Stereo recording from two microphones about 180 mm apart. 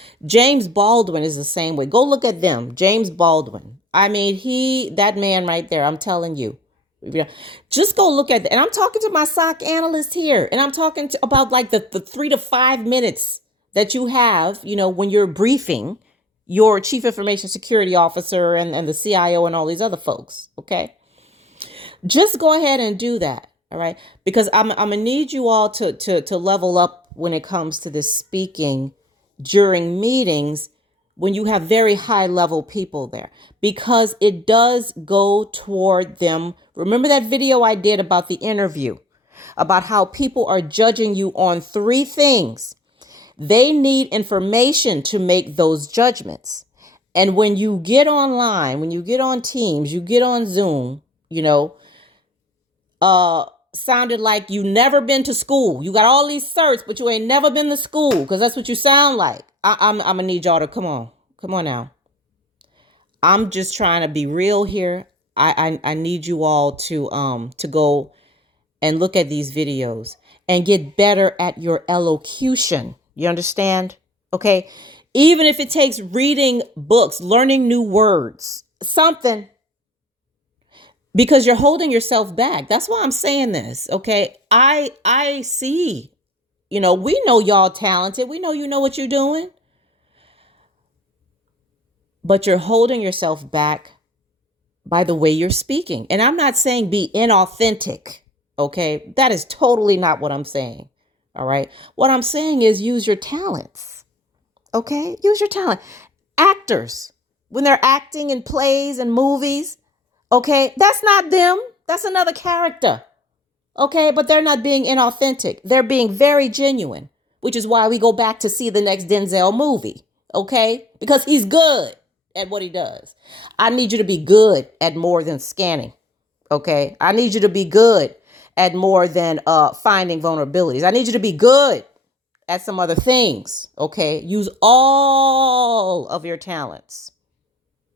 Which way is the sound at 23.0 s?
30° right (ahead or behind).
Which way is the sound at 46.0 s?
15° right (ahead or behind).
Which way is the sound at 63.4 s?
40° right (ahead or behind).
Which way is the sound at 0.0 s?
30° right (ahead or behind).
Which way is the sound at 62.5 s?
25° right (ahead or behind).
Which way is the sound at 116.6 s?
30° right (ahead or behind).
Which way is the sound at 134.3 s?
30° right (ahead or behind).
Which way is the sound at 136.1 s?
15° right (ahead or behind).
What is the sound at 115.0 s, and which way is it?
A woman's voice, 25° right (ahead or behind).